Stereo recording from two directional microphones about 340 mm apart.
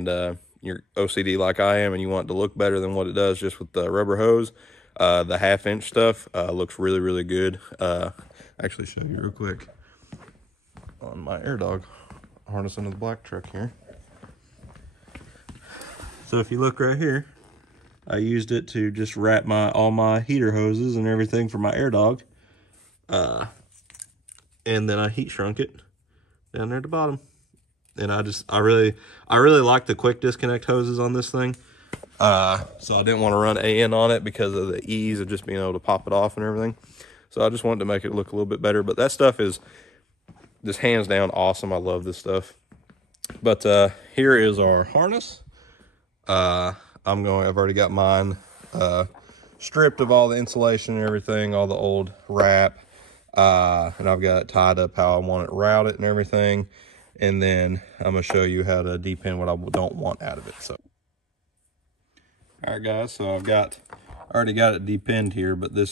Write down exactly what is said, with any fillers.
and uh, you're O C D like I am and you want it to look better than what it does just with the rubber hose, uh, the half inch stuff uh, looks really, really good. Uh, actually show you real quick on my Air Dog harness into the black truck here. So if you look right here, I used it to just wrap my all my heater hoses and everything for my Air Dog. Uh, and then I heat shrunk it down there at the bottom. And I just, I really, I really like the quick disconnect hoses on this thing. Uh, so I didn't want to run A N on it because of the ease of just being able to pop it off and everything. So I just wanted to make it look a little bit better. But that stuff is just hands down awesome. I love this stuff. But uh, here is our harness. Uh, I'm going, I've already got mine uh, stripped of all the insulation and everything, all the old wrap. Uh, and I've got it tied up how I want it routed and everything. And then I'm going to show you how to depin what I don't want out of it. So, all right, guys, so I've got, I already got it depinned here, but this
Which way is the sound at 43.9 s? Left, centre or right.
Centre.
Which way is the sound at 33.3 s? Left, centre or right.
Centre.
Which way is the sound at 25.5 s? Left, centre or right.
Centre.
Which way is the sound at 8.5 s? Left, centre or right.
Left.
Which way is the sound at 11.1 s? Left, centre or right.
Centre.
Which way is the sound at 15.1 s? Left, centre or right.
Centre.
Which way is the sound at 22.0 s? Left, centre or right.
Centre.